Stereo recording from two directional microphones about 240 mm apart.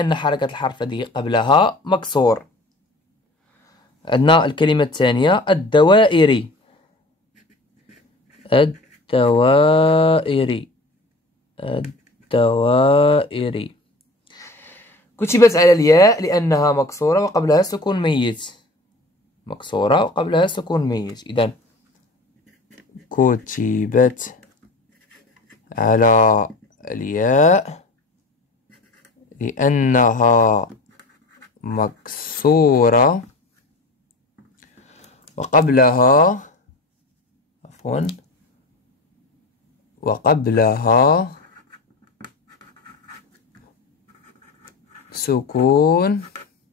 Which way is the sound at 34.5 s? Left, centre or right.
Left.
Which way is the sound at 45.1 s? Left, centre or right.
Left.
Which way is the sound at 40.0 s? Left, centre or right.
Left.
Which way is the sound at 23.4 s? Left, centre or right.
Left.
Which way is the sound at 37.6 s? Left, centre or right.
Left.